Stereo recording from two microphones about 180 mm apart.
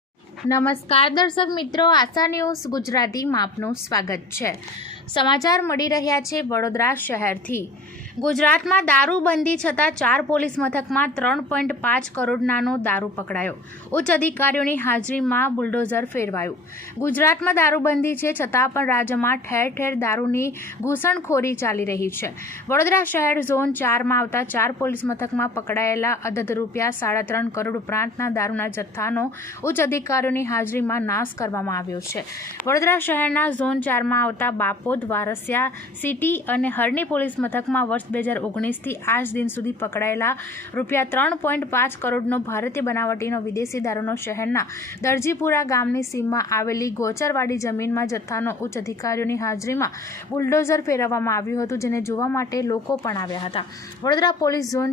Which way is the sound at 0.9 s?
30° left (ahead or behind).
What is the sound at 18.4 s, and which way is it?
A woman's voice, 15° left (ahead or behind).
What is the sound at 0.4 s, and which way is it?
A woman's voice, 15° left (ahead or behind).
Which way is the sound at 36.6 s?
10° left (ahead or behind).